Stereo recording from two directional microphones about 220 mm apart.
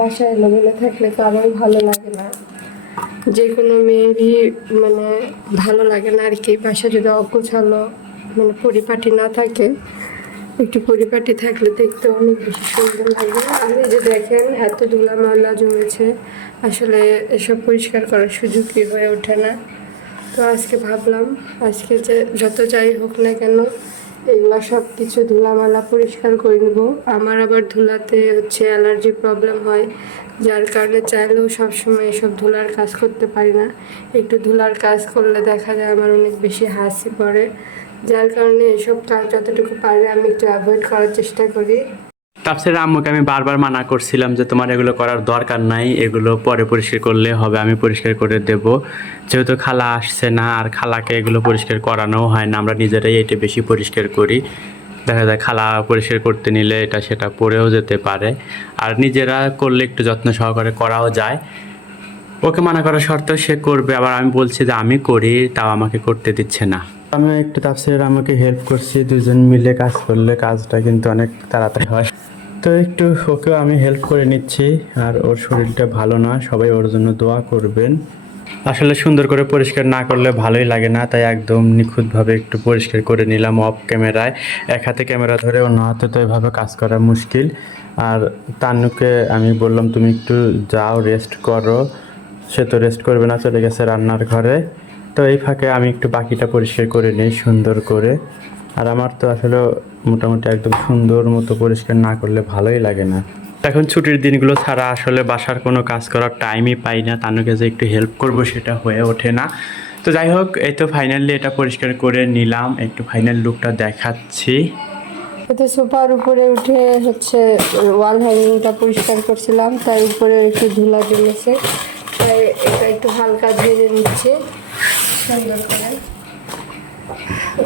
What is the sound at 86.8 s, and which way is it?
Speech, 15° left (ahead or behind).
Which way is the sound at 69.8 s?
15° left (ahead or behind).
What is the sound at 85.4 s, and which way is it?
A man's voice, 20° left (ahead or behind).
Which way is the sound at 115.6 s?
25° right (ahead or behind).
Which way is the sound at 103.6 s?
5° right (ahead or behind).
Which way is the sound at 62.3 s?
Centre (ahead or behind).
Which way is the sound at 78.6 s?
5° right (ahead or behind).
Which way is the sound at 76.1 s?
20° left (ahead or behind).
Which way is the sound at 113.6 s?
Centre (ahead or behind).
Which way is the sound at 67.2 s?
20° left (ahead or behind).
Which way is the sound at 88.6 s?
15° left (ahead or behind).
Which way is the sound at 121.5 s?
45° right (ahead or behind).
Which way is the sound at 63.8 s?
Centre (ahead or behind).